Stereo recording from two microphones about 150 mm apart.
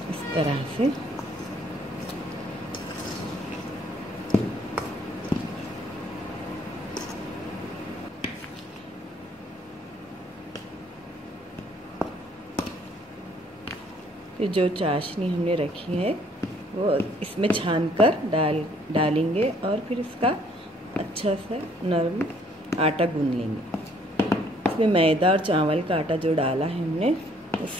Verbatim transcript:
इस तरह से फिर जो चाशनी हमने रखी है वो इसमें छानकर डाल डालेंगे और फिर इसका अच्छा सा नरम आटा गूंद लेंगे। इसमें मैदा और चावल का आटा जो डाला है हमने उस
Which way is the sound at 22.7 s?
40° right (ahead or behind).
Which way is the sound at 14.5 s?
35° right (ahead or behind).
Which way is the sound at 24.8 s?
35° right (ahead or behind).